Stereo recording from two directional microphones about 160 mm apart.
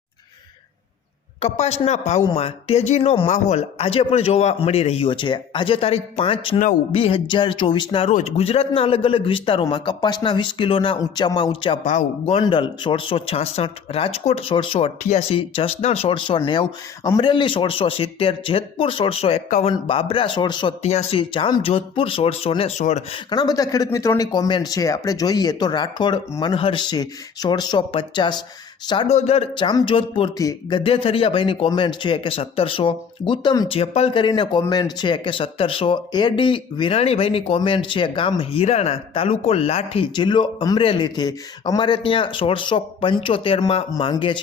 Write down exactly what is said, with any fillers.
કપાસના ભાવમાં તેજીનો માહોલ આજે પણ જોવા મળી રહ્યો છે। આજે તારીખ પાંચ નવ બે હજાર ચોવીસના રોજ ગુજરાતના અલગ અલગ વિસ્તારોમાં કપાસના વીસ કિલોના ઊંચામાં ઊંચા ભાવ ગોંડલ સોળસો છાસઠ, રાજકોટ સોળસો અઠ્યાસી, જસદણ સોળસો નેવું, અમરેલી સોળસો સિત્તેર, જેતપુર સોળસો એકાવન, બાબરા સોળસો ત્યાસી, જામજોધપુર સોળસો ને સોળ। ઘણા બધા ખેડૂત મિત્રોની કોમેન્ટ છે, આપણે જોઈએ તો રાઠોડ મનહરસિંહ સોળસો પચાસ, સાડોદર જામજોધપુરથી ગધેથરિયાભાઈની કોમેન્ટ છે કે સત્તરસો, ગુતમ જેપાલ કરીને કોમેન્ટ છે કે સત્તરસો, એડી વિરાણીભાઈની કોમેન્ટ છે ગામ હિરાણા તાલુકો લાઠી જિલ્લો અમરેલીથી અમારે ત્યાં સોળસો પંચોતેરમાં માંગે છે।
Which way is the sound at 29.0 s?
40° left (ahead or behind).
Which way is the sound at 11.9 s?
50° left (ahead or behind).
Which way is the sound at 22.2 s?
35° left (ahead or behind).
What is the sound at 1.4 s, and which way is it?
A man's voice, 40° left (ahead or behind).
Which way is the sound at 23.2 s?
25° left (ahead or behind).